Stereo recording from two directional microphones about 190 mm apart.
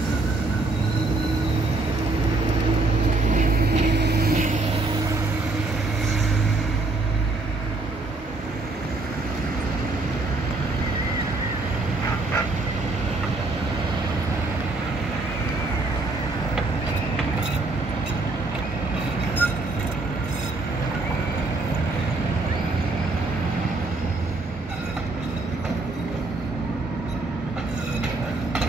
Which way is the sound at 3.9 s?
60° right (ahead or behind).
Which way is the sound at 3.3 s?
40° right (ahead or behind).